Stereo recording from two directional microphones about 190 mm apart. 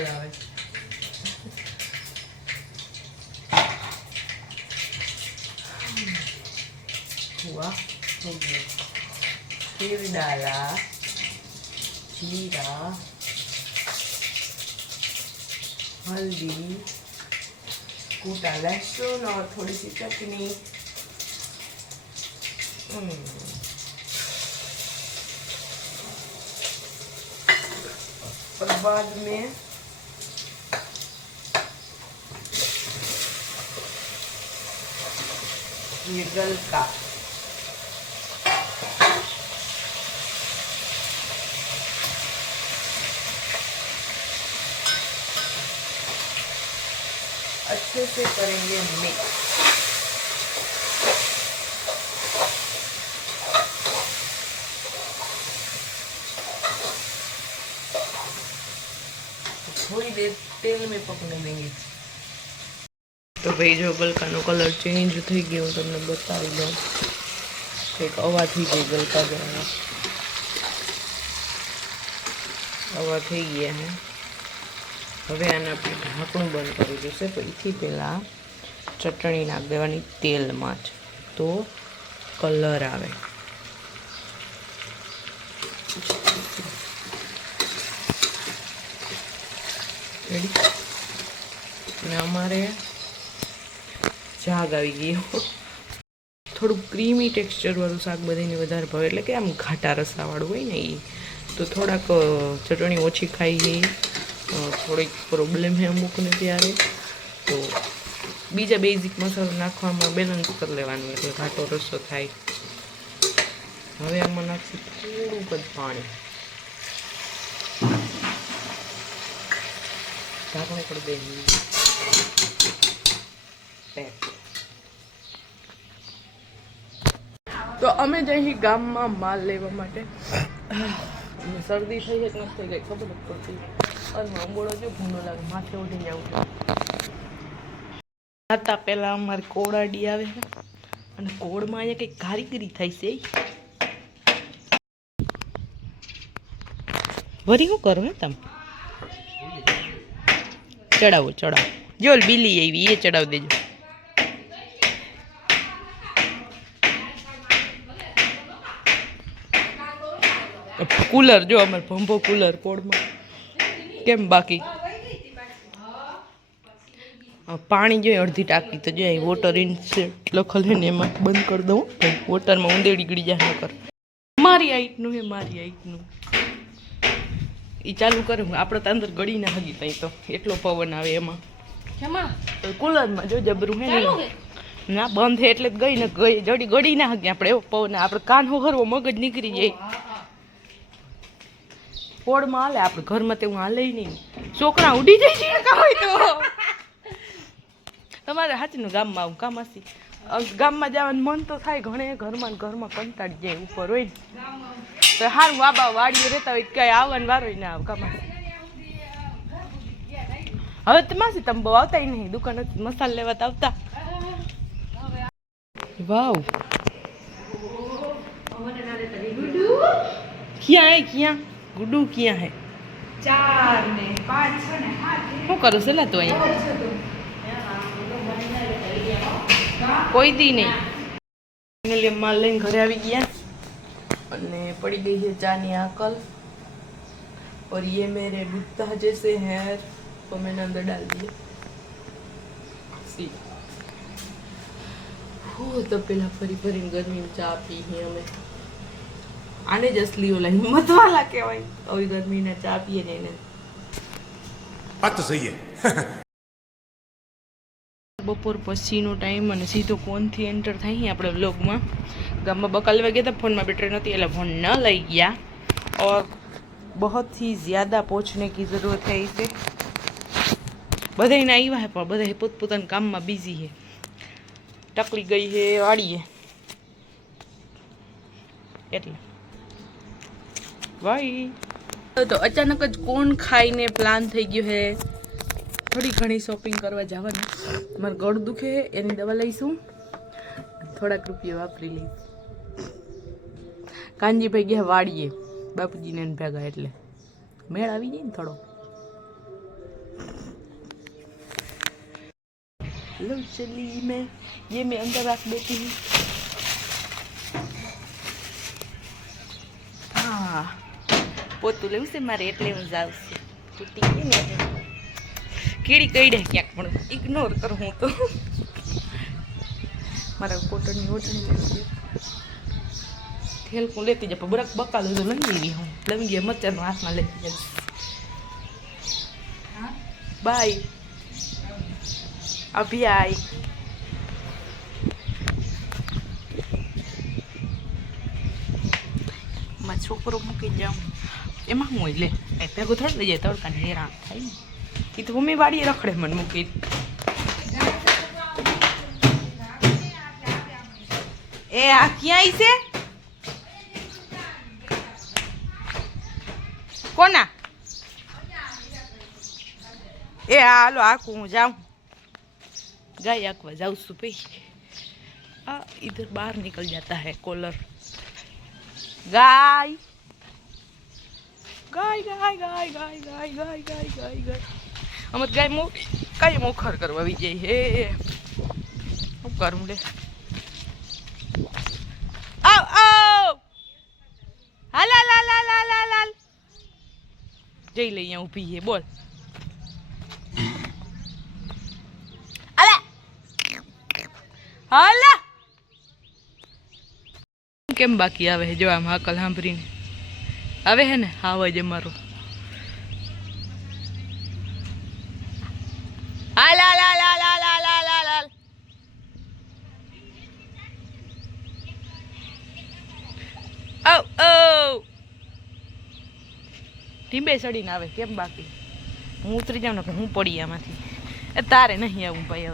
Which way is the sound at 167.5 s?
10° right (ahead or behind).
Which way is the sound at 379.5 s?
5° right (ahead or behind).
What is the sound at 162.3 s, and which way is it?
Speech, 40° right (ahead or behind).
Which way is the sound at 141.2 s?
5° right (ahead or behind).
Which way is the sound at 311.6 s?
5° left (ahead or behind).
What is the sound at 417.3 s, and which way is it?
Speech, 5° right (ahead or behind).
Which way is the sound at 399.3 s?
5° left (ahead or behind).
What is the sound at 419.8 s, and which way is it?
Speech, 5° left (ahead or behind).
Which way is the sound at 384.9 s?
Centre (ahead or behind).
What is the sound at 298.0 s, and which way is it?
Speech, 55° right (ahead or behind).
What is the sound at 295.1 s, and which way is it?
Speech, 55° right (ahead or behind).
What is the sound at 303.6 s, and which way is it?
Speech, 15° right (ahead or behind).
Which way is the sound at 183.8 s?
5° right (ahead or behind).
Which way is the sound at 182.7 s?
5° right (ahead or behind).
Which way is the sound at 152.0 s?
10° right (ahead or behind).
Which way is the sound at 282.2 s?
5° right (ahead or behind).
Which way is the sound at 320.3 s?
Centre (ahead or behind).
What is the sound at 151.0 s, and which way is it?
Speech, 40° right (ahead or behind).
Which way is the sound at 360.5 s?
5° left (ahead or behind).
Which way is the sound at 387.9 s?
Centre (ahead or behind).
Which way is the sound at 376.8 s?
Centre (ahead or behind).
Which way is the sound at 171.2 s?
40° right (ahead or behind).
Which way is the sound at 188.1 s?
15° right (ahead or behind).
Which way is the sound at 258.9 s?
Centre (ahead or behind).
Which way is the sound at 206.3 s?
15° right (ahead or behind).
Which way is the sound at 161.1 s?
5° right (ahead or behind).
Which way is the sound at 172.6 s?
Centre (ahead or behind).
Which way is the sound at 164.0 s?
15° right (ahead or behind).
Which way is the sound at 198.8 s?
10° left (ahead or behind).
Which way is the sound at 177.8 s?
Centre (ahead or behind).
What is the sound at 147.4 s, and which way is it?
Speech, 35° right (ahead or behind).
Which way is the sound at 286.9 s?
15° right (ahead or behind).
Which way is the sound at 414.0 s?
5° right (ahead or behind).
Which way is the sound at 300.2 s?
20° right (ahead or behind).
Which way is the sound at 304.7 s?
30° right (ahead or behind).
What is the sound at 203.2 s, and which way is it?
Speech, 10° right (ahead or behind).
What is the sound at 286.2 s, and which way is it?
A woman's voice, centre (ahead or behind).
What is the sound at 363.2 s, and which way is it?
Speech, 5° left (ahead or behind).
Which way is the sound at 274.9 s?
Centre (ahead or behind).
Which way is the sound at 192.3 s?
20° right (ahead or behind).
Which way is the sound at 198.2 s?
5° right (ahead or behind).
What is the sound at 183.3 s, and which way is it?
A man's voice, 15° right (ahead or behind).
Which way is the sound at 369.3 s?
5° right (ahead or behind).